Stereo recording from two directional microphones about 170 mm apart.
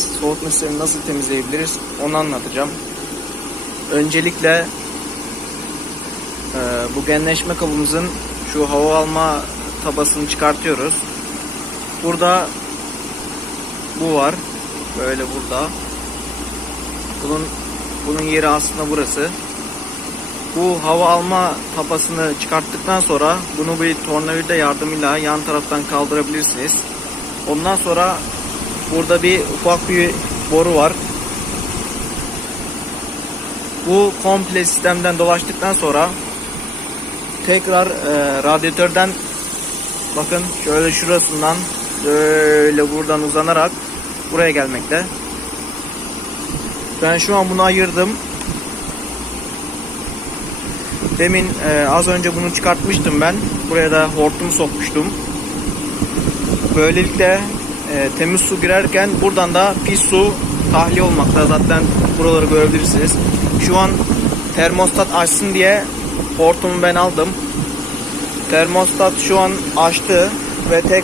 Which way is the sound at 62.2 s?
Centre (ahead or behind).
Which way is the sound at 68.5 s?
10° right (ahead or behind).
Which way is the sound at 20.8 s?
5° right (ahead or behind).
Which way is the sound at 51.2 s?
15° right (ahead or behind).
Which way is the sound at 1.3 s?
20° right (ahead or behind).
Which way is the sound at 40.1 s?
10° right (ahead or behind).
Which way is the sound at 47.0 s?
25° right (ahead or behind).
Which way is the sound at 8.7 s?
Centre (ahead or behind).